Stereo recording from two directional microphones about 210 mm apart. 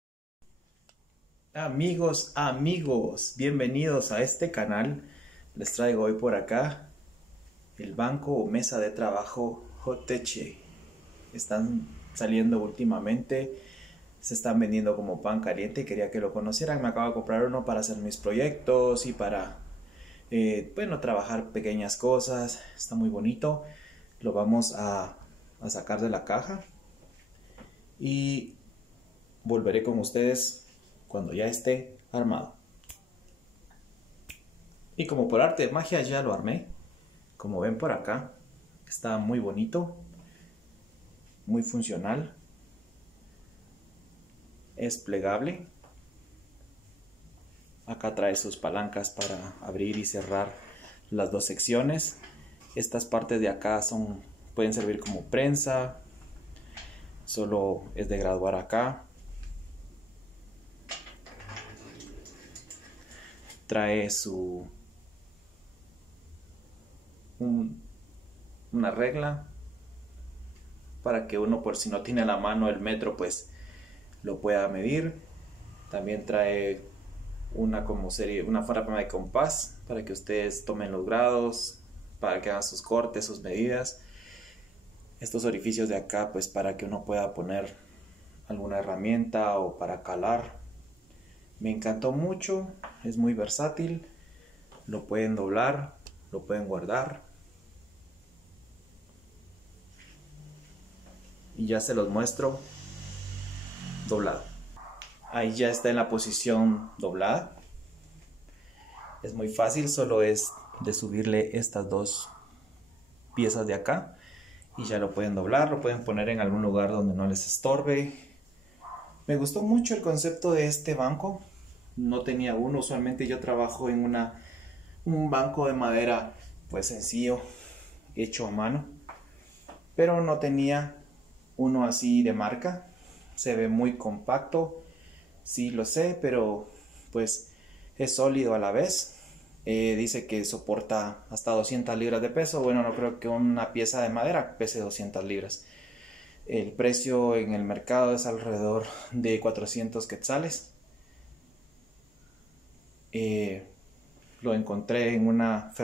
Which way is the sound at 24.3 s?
15° left (ahead or behind).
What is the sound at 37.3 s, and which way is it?
Speech, 10° left (ahead or behind).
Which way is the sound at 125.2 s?
10° right (ahead or behind).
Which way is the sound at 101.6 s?
10° left (ahead or behind).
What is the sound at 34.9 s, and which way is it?
Speech, 30° left (ahead or behind).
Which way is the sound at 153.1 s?
Centre (ahead or behind).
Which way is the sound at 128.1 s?
10° left (ahead or behind).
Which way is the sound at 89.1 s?
5° left (ahead or behind).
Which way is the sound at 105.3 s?
Centre (ahead or behind).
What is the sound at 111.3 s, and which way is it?
Speech, 5° right (ahead or behind).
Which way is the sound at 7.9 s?
Centre (ahead or behind).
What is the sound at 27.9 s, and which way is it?
Speech, 25° left (ahead or behind).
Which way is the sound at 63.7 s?
5° left (ahead or behind).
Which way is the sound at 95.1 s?
Centre (ahead or behind).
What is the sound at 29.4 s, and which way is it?
Speech, 30° left (ahead or behind).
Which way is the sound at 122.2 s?
5° right (ahead or behind).